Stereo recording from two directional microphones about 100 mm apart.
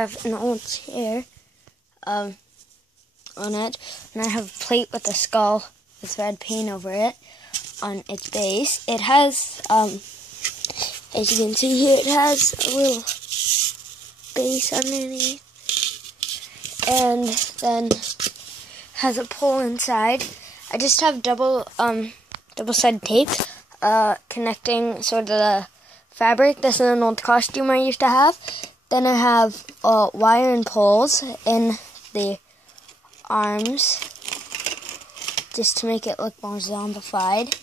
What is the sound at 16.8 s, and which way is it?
Speech, 25° right (ahead or behind).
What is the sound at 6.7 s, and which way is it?
Speech, 25° left (ahead or behind).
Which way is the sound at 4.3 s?
10° left (ahead or behind).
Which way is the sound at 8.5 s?
60° left (ahead or behind).